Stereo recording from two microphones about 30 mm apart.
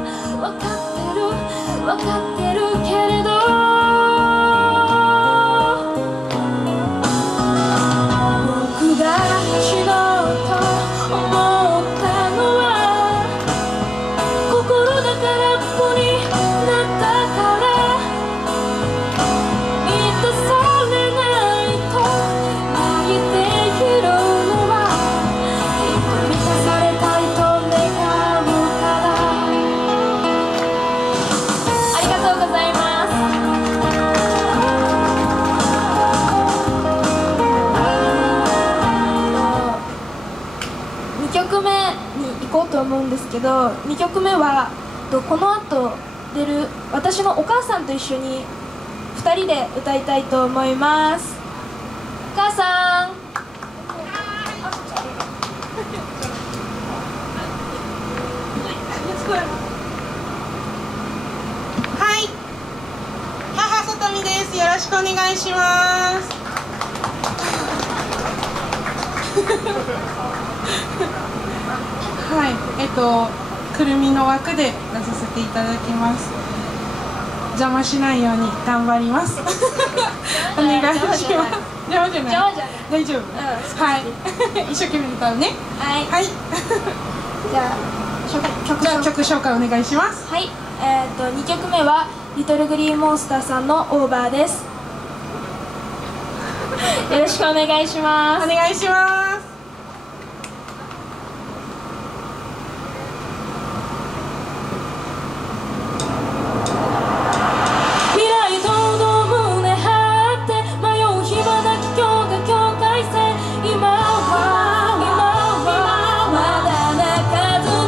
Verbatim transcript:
分かってる分かってるけれど僕が死のうと思ったのは心だからっぽになったから満たされないと泣いているのはきっと満たされたいと願うからありがとうございます。にきょくめに行こうと思うんですけど、にきょくめはこの後出る私のお母さんと一緒にふたりで歌いたいと思います。お母さん、はい、母さとみです。よろしくお願いします。はい、えっとくるみの枠で出させていただきます。邪魔しないように頑張ります。お願いします。邪魔じゃない。大丈夫。はい。一生懸命歌うね。はい。はい。じゃあ曲じゃあ曲紹介お願いします。はい。えっとにきょくめはリトルグリーンモンスターさんのオーバーです。よろしくお願いします。お願いします。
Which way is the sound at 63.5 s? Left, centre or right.
Centre.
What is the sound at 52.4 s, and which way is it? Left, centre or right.
Speech, centre.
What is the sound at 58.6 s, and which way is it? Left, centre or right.
Vehicle, centre.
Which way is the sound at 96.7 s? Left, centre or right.
Centre.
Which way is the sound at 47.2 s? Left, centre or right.
Centre.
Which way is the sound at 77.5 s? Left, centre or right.
Centre.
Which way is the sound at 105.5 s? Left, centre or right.
Centre.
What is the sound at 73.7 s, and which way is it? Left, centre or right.
A woman's voice, centre.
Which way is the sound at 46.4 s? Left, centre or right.
Centre.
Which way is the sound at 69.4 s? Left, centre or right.
Centre.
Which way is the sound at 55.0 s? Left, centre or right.
Left.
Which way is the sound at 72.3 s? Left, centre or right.
Centre.